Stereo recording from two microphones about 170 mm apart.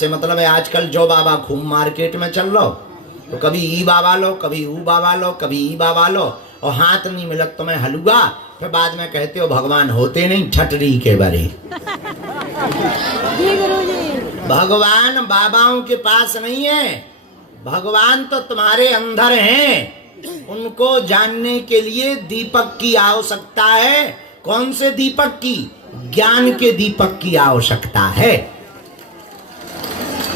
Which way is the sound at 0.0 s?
45° left (ahead or behind).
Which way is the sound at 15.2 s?
45° left (ahead or behind).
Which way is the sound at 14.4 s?
45° left (ahead or behind).